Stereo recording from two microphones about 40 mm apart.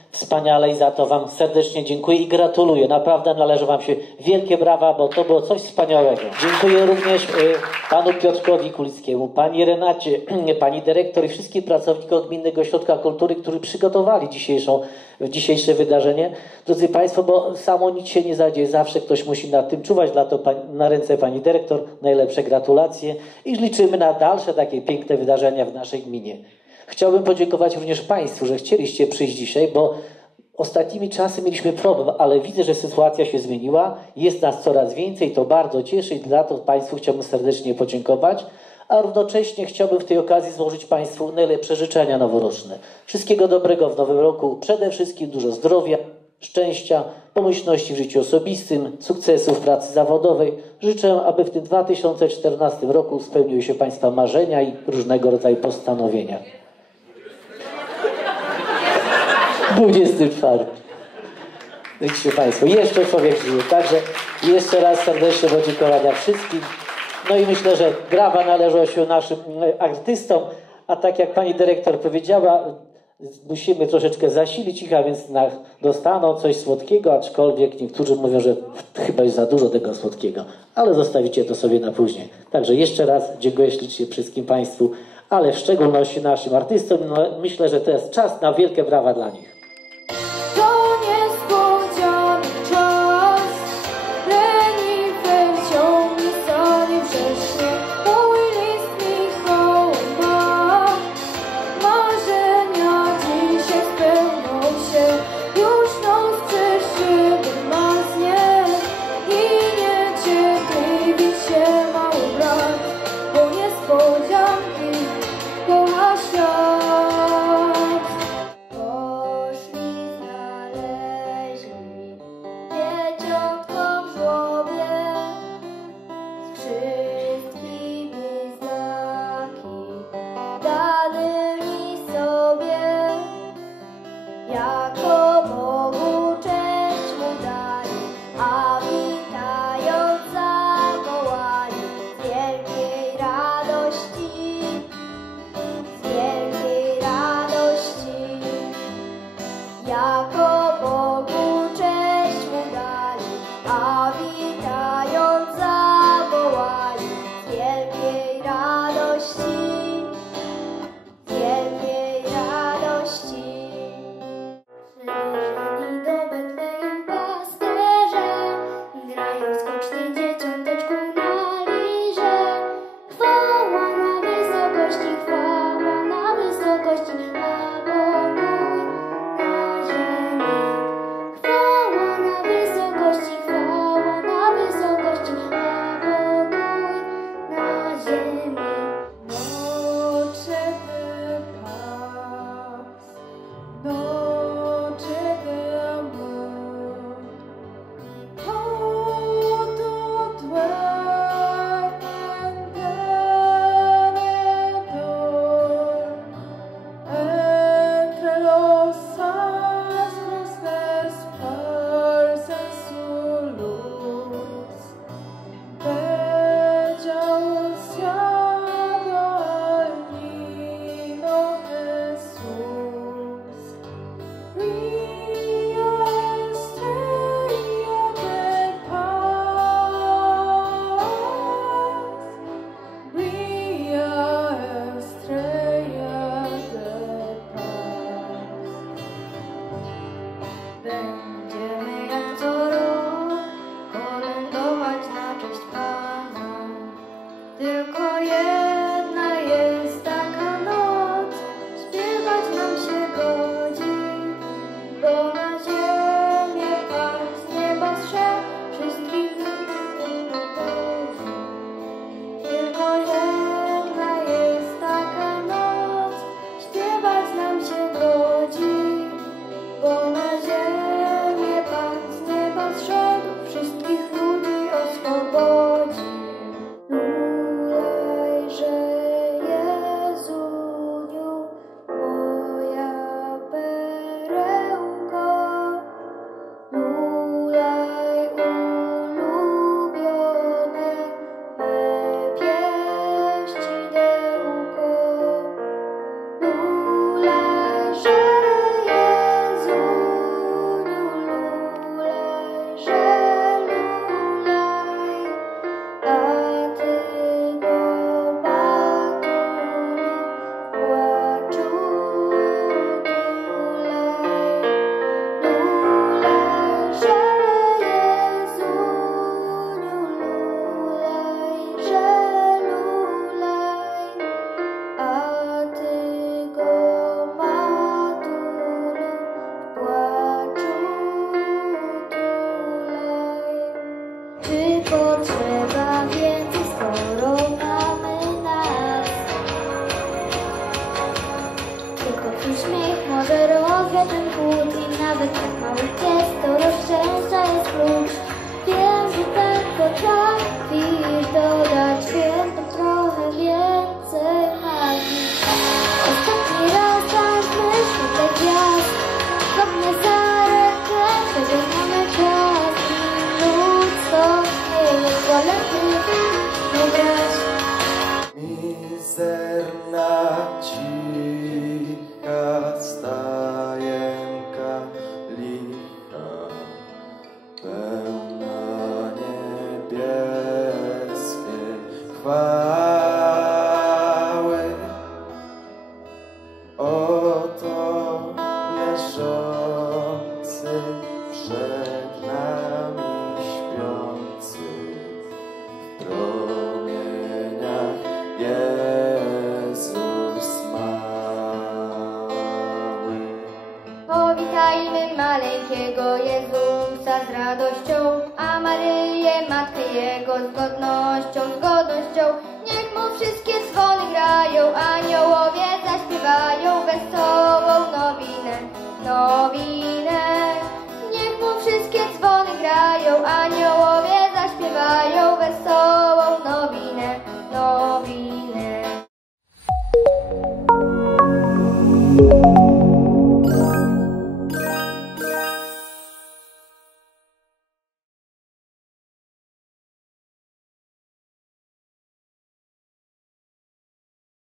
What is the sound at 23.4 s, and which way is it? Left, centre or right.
Speech, left.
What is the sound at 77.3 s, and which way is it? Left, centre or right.
Speech, left.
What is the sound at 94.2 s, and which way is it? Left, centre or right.
Music, right.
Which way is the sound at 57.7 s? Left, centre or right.
Centre.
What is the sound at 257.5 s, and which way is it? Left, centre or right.
Music, right.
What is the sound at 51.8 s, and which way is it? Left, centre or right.
Speech, left.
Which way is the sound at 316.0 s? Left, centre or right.
Right.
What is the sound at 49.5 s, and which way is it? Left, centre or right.
Speech, left.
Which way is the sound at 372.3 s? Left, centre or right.
Right.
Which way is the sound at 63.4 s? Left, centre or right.
Centre.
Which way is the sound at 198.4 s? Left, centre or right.
Right.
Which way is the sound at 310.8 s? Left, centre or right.
Right.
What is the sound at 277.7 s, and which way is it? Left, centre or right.
Music, right.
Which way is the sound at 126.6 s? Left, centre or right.
Right.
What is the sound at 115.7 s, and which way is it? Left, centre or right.
Music, right.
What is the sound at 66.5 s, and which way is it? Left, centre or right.
Applause, centre.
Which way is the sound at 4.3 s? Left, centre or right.
Left.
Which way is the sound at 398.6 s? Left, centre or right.
Right.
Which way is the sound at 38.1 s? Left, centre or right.
Left.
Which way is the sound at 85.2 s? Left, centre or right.
Left.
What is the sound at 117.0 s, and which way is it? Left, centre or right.
Music, right.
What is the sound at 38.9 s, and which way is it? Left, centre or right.
Speech, left.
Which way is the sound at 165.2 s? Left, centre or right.
Right.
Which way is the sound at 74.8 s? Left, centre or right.
Left.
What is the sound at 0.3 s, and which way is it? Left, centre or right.
A man's voice, left.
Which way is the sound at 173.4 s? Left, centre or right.
Right.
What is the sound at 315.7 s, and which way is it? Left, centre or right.
Music, centre.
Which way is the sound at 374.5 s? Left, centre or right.
Right.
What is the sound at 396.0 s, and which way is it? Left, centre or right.
Music, right.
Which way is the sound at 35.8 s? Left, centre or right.
Left.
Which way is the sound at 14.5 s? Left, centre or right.
Left.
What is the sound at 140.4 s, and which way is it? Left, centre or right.
Music, right.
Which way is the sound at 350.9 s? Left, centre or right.
Right.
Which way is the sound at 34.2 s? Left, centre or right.
Left.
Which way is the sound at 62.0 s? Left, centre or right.
Left.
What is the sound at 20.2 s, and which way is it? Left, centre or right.
A man's voice, left.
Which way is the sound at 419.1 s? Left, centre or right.
Right.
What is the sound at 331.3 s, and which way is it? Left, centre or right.
Music, right.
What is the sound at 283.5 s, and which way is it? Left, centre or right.
Music, right.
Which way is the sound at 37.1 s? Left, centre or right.
Centre.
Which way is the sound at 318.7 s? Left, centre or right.
Centre.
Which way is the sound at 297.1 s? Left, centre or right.
Right.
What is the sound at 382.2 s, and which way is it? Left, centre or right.
Mantra, right.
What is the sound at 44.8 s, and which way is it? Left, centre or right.
A woman's voice, left.